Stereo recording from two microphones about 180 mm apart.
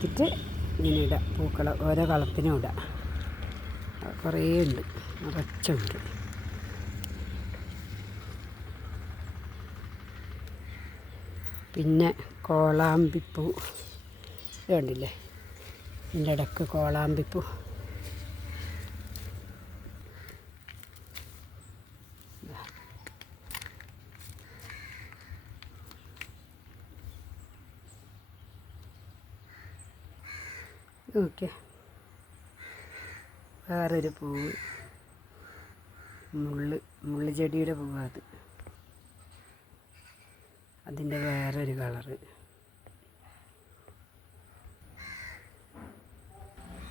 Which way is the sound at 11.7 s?
5° right (ahead or behind).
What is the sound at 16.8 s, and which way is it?
Speech, 15° right (ahead or behind).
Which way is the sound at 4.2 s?
5° right (ahead or behind).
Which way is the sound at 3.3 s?
15° right (ahead or behind).